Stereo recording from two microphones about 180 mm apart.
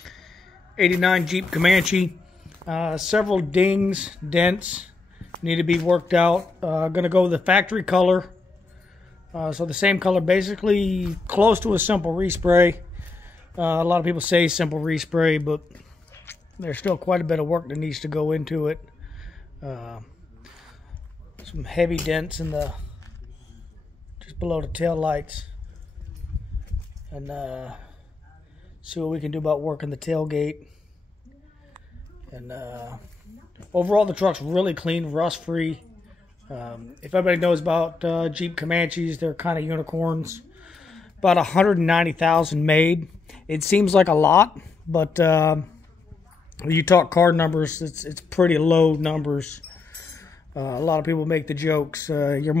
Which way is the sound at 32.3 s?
15° right (ahead or behind).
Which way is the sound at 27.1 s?
5° right (ahead or behind).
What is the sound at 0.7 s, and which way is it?
Speech, centre (ahead or behind).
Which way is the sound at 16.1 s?
10° left (ahead or behind).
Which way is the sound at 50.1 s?
20° left (ahead or behind).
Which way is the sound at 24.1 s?
5° right (ahead or behind).